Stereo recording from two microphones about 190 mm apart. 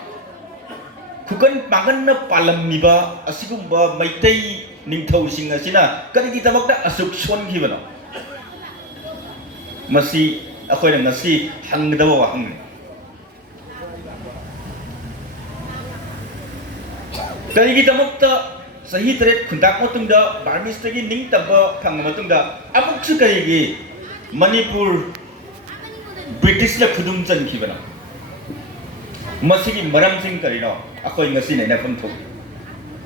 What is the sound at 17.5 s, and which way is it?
A man's voice, 45° right (ahead or behind).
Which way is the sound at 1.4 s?
45° right (ahead or behind).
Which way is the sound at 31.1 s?
45° right (ahead or behind).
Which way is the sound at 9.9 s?
45° right (ahead or behind).